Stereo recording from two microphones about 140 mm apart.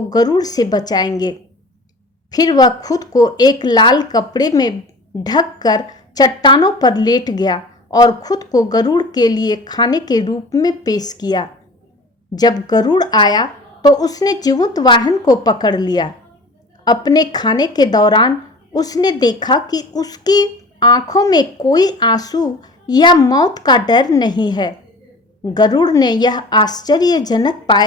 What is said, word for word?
गरुड़ से बचाएंगे। फिर वह खुद को एक लाल कपड़े में ढककर चट्टानों पर लेट गया और खुद को गरुड़ के लिए खाने के रूप में पेश किया। जब गरुड़ आया तो उसने जीवंत वाहन को पकड़ लिया। अपने खाने के दौरान उसने देखा कि उसकी आंखों में कोई आंसू या मौत का डर नहीं है। गरुड़ ने यह आश्चर्यजनक पाया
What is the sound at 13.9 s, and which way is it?
Speech, 25° left (ahead or behind).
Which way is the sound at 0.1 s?
25° left (ahead or behind).